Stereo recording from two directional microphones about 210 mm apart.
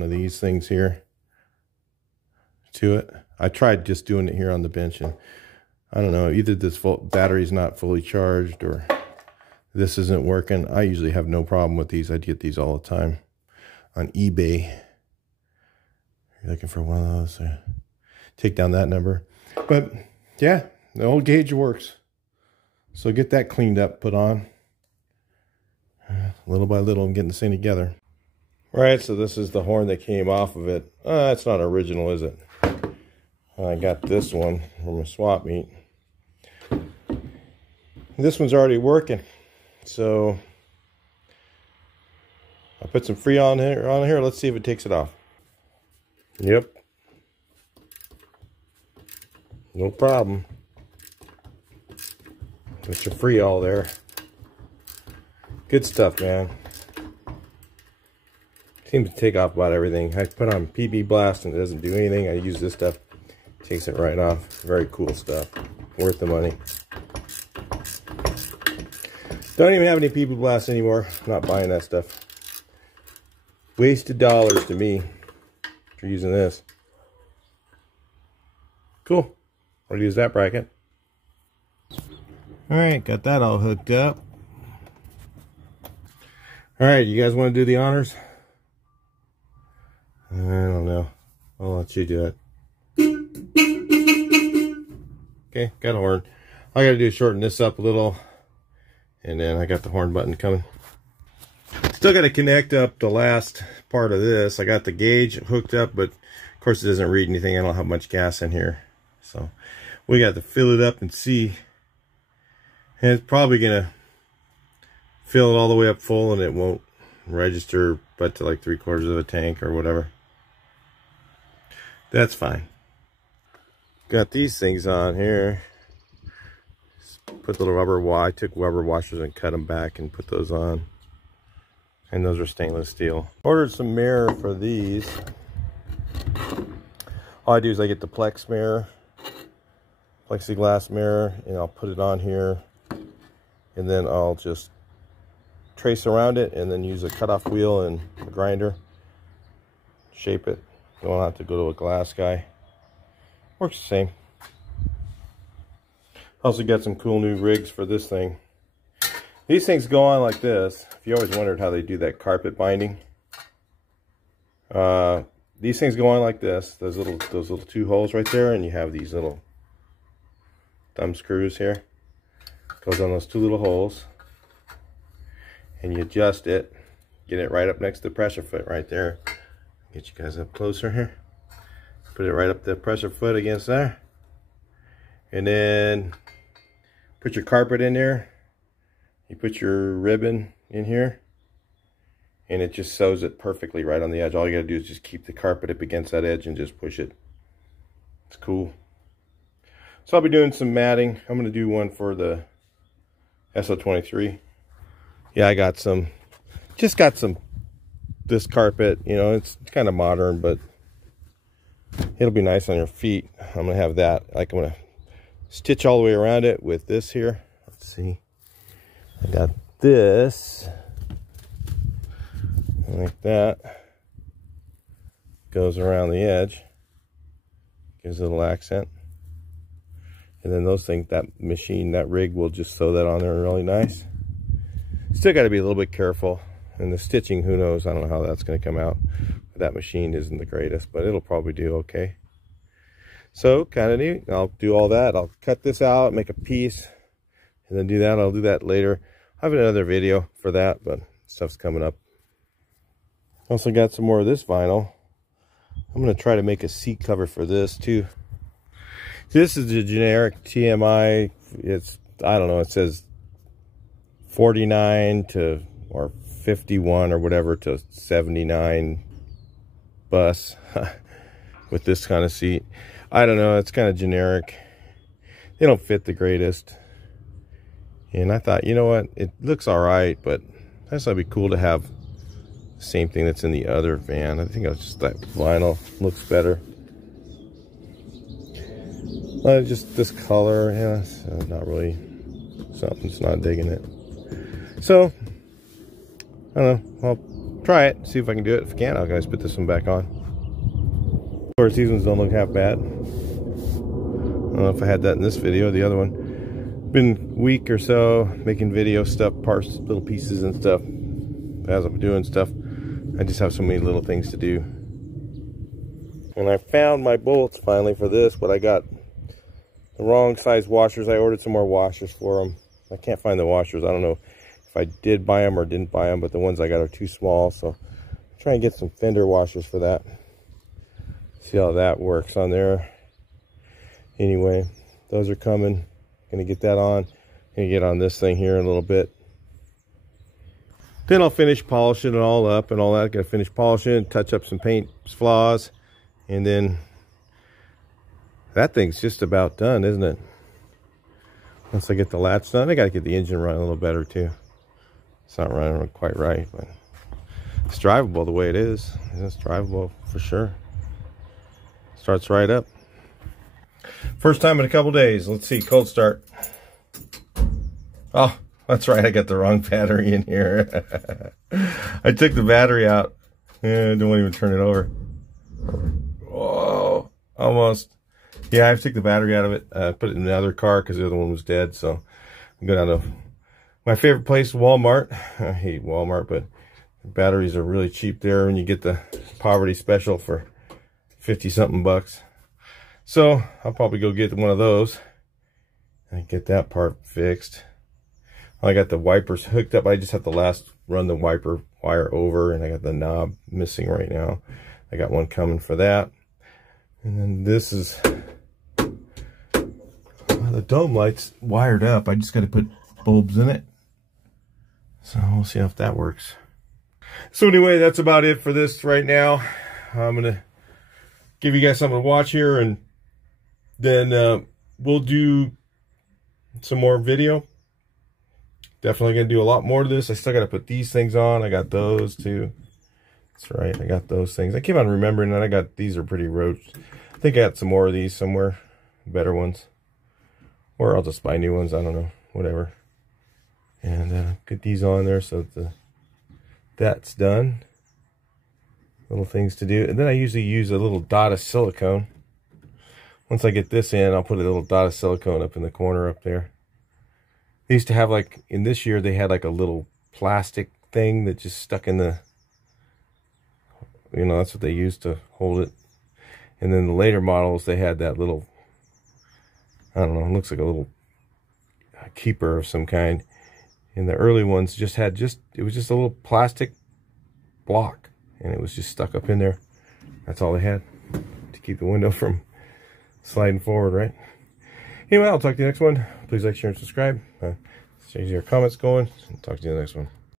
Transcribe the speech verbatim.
of these things here to it. I tried just doing it here on the bench, and I don't know, either this battery's not fully charged or this isn't working. I usually have no problem with these. I get these all the time on eBay. You're looking for one of those, uh, take down that number. But yeah, the old gauge works. So get that cleaned up, put on. Little by little, I'm getting this thing together. Right, so this is the horn that came off of it. Uh, it's not original, is it? I got this one from a swap meet. This one's already working. So I put some Freon here on here. Let's see if it takes it off. Yep. No problem. That's your Freon there. Good stuff, man. Seems to take off about everything. I put on P B Blast and it doesn't do anything. I use this stuff. Takes it right off. Very cool stuff. Worth the money. Don't even have any P B Blast anymore. I'm not buying that stuff. Wasted dollars to me for using this. Cool. I'll use that bracket. Alright, got that all hooked up. Alright, you guys want to do the honors? I don't know. I'll let you do it. Okay, got a horn. All I gotta do is shorten this up a little, and then I got the horn button coming. Still gotta connect up the last part of this. I got the gauge hooked up, but of course it doesn't read anything. I don't have much gas in here. So we got to fill it up and see. And it's probably gonna fill it all the way up full and it won't register but to like three quarters of a tank or whatever. That's fine. Got these things on here. Just put the little rubber wire. I took rubber washers and cut them back and put those on. And those are stainless steel. Ordered some mirror for these. All I do is I get the Plex mirror, plexiglass mirror, and I'll put it on here. And then I'll just trace around it and then use a cutoff wheel and a grinder. Shape it. You don't have to go to a glass guy. Works the same. Also got some cool new rigs for this thing. These things go on like this. If you always wondered how they do that carpet binding, uh, these things go on like this. Those little those little two holes right there, and you have these little thumb screws here. Goes on those two little holes, and you adjust it. Get it right up next to the pressure foot right there. Get you guys up closer here. Put it right up the pressure foot against there. And then put your carpet in there. You put your ribbon in here. And it just sews it perfectly right on the edge. All you gotta do is just keep the carpet up against that edge and just push it. It's cool. So I'll be doing some matting. I'm gonna do one for the S O twenty-three. Yeah, I got some, just got some, this carpet, you know, it's, it's kind of modern, but it'll be nice on your feet. I'm gonna have that, like I'm gonna stitch all the way around it with this here. Let's see. I got this like that. Goes around the edge. Gives it a little accent. And then those things, that machine, that rig will just sew that on there really nice. Still got to be a little bit careful. And the stitching, who knows? I don't know how that's going to come out. That machine isn't the greatest, but it'll probably do okay. So kind of neat. I'll do all that. I'll cut this out, make a piece, and then do that. I'll do that later. I have another video for that, but stuff's coming up. Also got some more of this vinyl. I'm going to try to make a seat cover for this too. This is the generic T M I. It's, I don't know, it says forty-nine to, or fifty-one or whatever to seventy-nine bus with this kind of seat. I don't know, it's kind of generic. They don't fit the greatest. And I thought, you know what, it looks all right, but I just thought it'd be cool to have the same thing that's in the other van. I think I was just that vinyl looks better. Uh, just this color, yeah, it's not really something, it's not digging it. So, I don't know, I'll try it, see if I can do it. If I can't, I'll guys put this one back on. Of course, these ones don't look half bad. I don't know if I had that in this video or the other one. Been a week or so making video stuff, parts, little pieces and stuff. As I'm doing stuff, I just have so many little things to do. And I found my bolts finally for this, but I got the wrong size washers. I ordered some more washers for them. I can't find the washers. I don't know if I did buy them or didn't buy them, but the ones I got are too small, so I'm trying to get some fender washers for that. See how that works on there. Anyway, those are coming. Gonna get that on. Gonna get on this thing here in a little bit. Then I'll finish polishing it all up and all that. Gonna finish polishing, touch up some paint flaws, and then that thing's just about done, isn't it? Once I get the latch done, I gotta get the engine running a little better too. It's not running quite right, but it's drivable the way it is. It's drivable for sure. Starts right up. First time in a couple days. Let's see, cold start. Oh, that's right, I got the wrong battery in here. I took the battery out. Yeah, I don't even turn it over. Whoa, almost. Yeah, I took the battery out of it. I uh, put it in the other car because the other one was dead. So I'm going down to my favorite place, Walmart. I hate Walmart, but batteries are really cheap there when you get the poverty special for fifty something bucks. So I'll probably go get one of those and get that part fixed. I got the wipers hooked up. I just have to last run the wiper wire over, and I got the knob missing right now. I got one coming for that. And then this is, well, the dome light's wired up. I just got to put bulbs in it. So we'll see if that works. So anyway, that's about it for this right now. I'm going to give you guys something to watch here, and then uh, we'll do some more video. Definitely gonna do a lot more to this. I still gotta put these things on. I got those too. That's right, I got those things. I keep on remembering that I got, these are pretty roached. I think I got some more of these somewhere, better ones. Or I'll just buy new ones, I don't know, whatever. And uh, get these on there so that the, that's done. Little things to do. And then I usually use a little dot of silicone. Once I get this in, I'll put a little dot of silicone up in the corner up there. They used to have, like, in this year, they had like a little plastic thing that just stuck in the, you know, that's what they used to hold it. And then the later models, they had that little, I don't know, it looks like a little keeper of some kind. And the early ones just had just, it was just a little plastic block. And it was just stuck up in there. That's all they had to keep the window from sliding forward, right? Anyway, I'll talk to you next one. Please like, share, and subscribe. Uh, share your comments going. And talk to you in the next one.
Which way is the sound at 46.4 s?
15° left (ahead or behind).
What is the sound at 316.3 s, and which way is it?
Speech, 5° left (ahead or behind).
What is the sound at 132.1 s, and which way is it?
Speech, 10° left (ahead or behind).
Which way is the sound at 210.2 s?
15° right (ahead or behind).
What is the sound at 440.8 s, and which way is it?
Speech, 5° left (ahead or behind).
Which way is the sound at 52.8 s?
10° left (ahead or behind).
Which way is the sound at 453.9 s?
Centre (ahead or behind).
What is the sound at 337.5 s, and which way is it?
Speech, 5° left (ahead or behind).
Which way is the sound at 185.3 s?
5° right (ahead or behind).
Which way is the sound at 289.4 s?
15° right (ahead or behind).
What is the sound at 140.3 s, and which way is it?
Speech, 10° right (ahead or behind).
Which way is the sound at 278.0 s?
5° right (ahead or behind).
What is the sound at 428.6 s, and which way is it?
Speech, 25° left (ahead or behind).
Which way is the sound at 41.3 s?
5° left (ahead or behind).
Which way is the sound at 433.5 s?
5° left (ahead or behind).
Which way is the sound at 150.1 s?
10° right (ahead or behind).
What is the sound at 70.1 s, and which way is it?
Speech, 15° left (ahead or behind).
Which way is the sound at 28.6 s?
5° left (ahead or behind).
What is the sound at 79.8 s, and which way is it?
Speech, 10° left (ahead or behind).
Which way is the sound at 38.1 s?
Centre (ahead or behind).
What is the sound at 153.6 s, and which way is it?
Speech, 10° right (ahead or behind).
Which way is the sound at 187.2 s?
10° right (ahead or behind).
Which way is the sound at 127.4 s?
15° left (ahead or behind).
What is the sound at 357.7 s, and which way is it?
Speech, centre (ahead or behind).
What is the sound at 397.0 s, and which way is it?
Speech, 10° left (ahead or behind).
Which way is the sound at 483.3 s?
10° left (ahead or behind).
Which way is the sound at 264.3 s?
10° right (ahead or behind).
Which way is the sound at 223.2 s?
5° right (ahead or behind).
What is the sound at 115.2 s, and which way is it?
Speech, 15° left (ahead or behind).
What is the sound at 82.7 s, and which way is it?
Speech, 30° left (ahead or behind).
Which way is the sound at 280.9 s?
Centre (ahead or behind).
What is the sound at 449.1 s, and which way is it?
Speech, 10° left (ahead or behind).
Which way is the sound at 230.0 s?
10° right (ahead or behind).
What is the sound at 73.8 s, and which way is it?
Speech, 15° left (ahead or behind).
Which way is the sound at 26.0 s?
40° right (ahead or behind).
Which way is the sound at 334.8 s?
15° left (ahead or behind).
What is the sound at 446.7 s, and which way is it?
Speech, 10° left (ahead or behind).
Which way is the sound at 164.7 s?
10° right (ahead or behind).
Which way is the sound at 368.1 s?
5° left (ahead or behind).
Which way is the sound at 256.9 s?
5° right (ahead or behind).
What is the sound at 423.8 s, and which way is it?
Speech, 25° left (ahead or behind).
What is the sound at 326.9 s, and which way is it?
Speech, 15° left (ahead or behind).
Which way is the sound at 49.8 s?
15° left (ahead or behind).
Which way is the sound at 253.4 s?
10° right (ahead or behind).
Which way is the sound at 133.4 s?
10° right (ahead or behind).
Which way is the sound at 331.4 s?
10° left (ahead or behind).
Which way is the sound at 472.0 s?
5° left (ahead or behind).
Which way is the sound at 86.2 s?
5° left (ahead or behind).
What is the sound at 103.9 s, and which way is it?
Speech, 20° left (ahead or behind).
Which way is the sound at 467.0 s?
5° left (ahead or behind).